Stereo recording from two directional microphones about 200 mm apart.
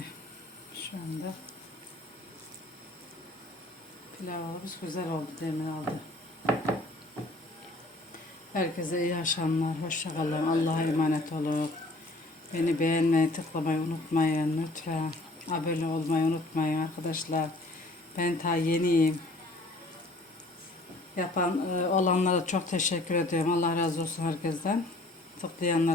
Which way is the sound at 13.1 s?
40° left (ahead or behind).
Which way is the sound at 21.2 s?
40° left (ahead or behind).